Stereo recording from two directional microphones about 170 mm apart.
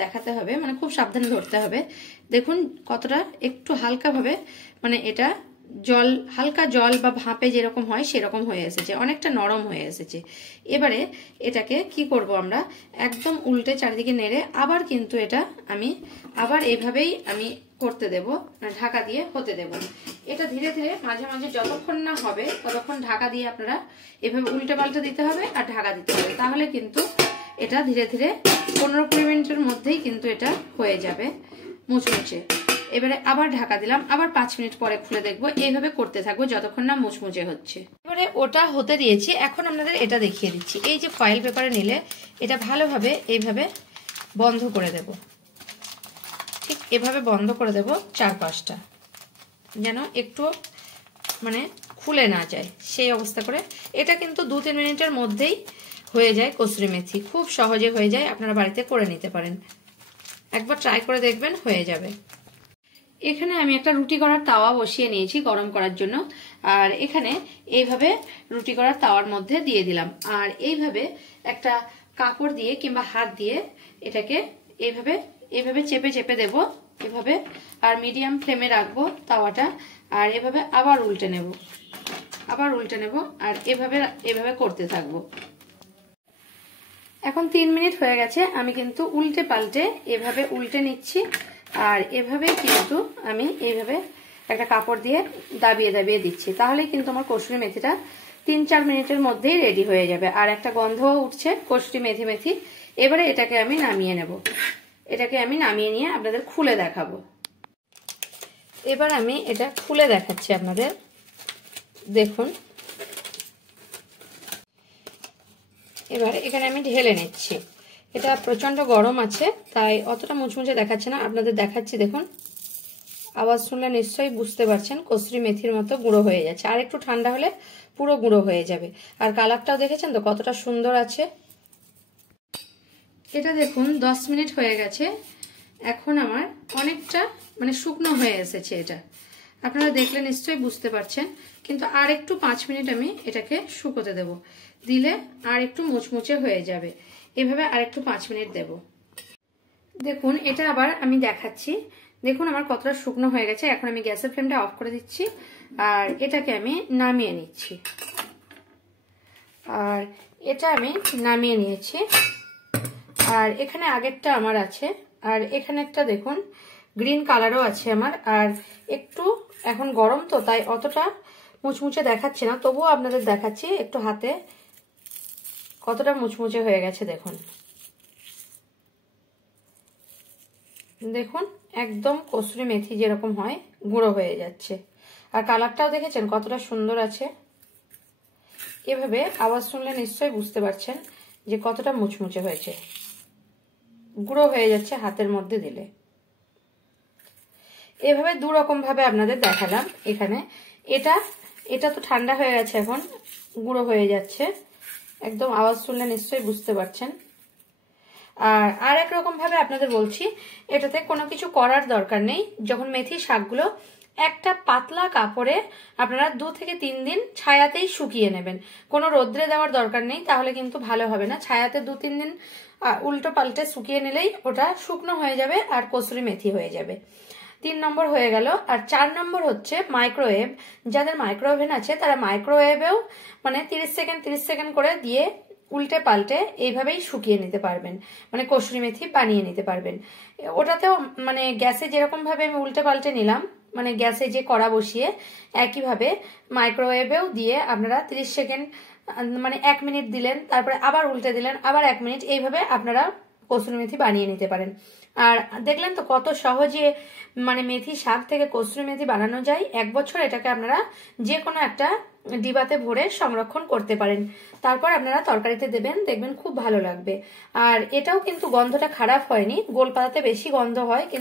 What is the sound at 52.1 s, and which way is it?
Speech, 50° left (ahead or behind).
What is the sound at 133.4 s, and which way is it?
Speech, 60° left (ahead or behind).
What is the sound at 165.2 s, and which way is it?
Speech, 20° left (ahead or behind).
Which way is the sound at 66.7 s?
50° left (ahead or behind).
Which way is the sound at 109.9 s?
35° left (ahead or behind).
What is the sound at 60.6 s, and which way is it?
Speech, 55° left (ahead or behind).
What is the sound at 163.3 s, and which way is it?
Speech, 15° left (ahead or behind).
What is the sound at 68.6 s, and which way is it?
A woman's voice, 55° left (ahead or behind).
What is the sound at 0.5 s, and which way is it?
A woman's voice, 45° left (ahead or behind).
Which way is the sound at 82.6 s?
60° left (ahead or behind).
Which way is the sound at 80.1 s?
60° left (ahead or behind).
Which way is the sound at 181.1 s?
10° left (ahead or behind).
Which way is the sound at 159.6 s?
20° left (ahead or behind).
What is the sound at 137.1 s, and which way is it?
Speech, 55° left (ahead or behind).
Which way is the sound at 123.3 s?
45° left (ahead or behind).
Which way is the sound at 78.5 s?
65° left (ahead or behind).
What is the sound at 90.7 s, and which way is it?
Speech, 10° left (ahead or behind).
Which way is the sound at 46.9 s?
55° left (ahead or behind).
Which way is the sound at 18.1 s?
60° left (ahead or behind).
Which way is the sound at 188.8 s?
15° left (ahead or behind).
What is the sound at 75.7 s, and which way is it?
A woman's voice, 55° left (ahead or behind).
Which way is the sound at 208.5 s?
20° left (ahead or behind).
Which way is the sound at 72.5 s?
45° left (ahead or behind).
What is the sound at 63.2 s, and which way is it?
A woman's voice, 35° left (ahead or behind).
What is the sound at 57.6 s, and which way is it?
Speech, 50° left (ahead or behind).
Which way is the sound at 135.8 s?
55° left (ahead or behind).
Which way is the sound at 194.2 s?
10° left (ahead or behind).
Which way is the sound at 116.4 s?
45° left (ahead or behind).